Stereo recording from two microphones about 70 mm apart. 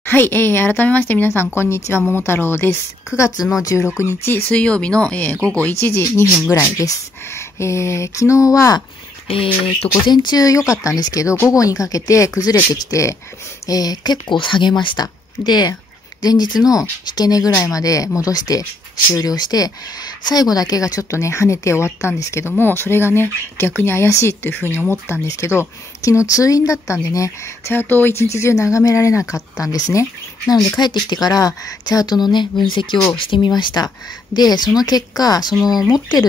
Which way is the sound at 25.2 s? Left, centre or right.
Left.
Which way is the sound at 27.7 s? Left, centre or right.
Left.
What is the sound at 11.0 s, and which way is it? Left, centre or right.
Speech, left.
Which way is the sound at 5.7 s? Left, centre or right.
Left.